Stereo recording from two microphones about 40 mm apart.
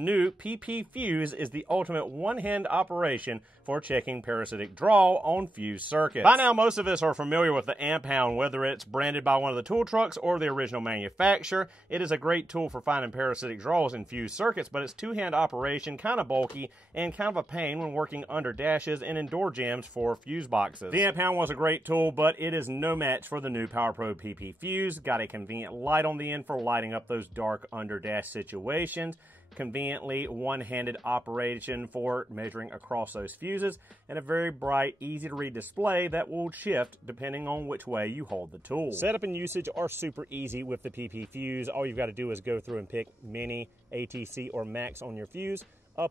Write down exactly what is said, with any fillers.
New P P Fuse is the ultimate one-hand operation for checking parasitic draw on fuse circuits. By now, most of us are familiar with the Amp Hound, whether it's branded by one of the tool trucks or the original manufacturer. It is a great tool for finding parasitic draws in fuse circuits, but its two-hand operation kind of bulky and kind of a pain when working under dashes and in door jams for fuse boxes. The Amp Hound was a great tool, but it is no match for the new PowerPro P P Fuse. Got a convenient light on the end for lighting up those dark under dash situations. Conveniently one-handed operation for measuring across those fuses, and a very bright, easy-to-read display that will shift depending on which way you hold the tool. Setup and usage are super easy with the P P Fuse. All you've got to do is go through and pick Mini, A T C, or Max on your fuse,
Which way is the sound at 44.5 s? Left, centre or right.
Right.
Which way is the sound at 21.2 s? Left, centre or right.
Right.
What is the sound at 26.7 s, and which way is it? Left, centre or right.
Speech, right.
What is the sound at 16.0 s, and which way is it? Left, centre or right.
Speech, right.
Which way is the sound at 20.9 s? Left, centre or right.
Right.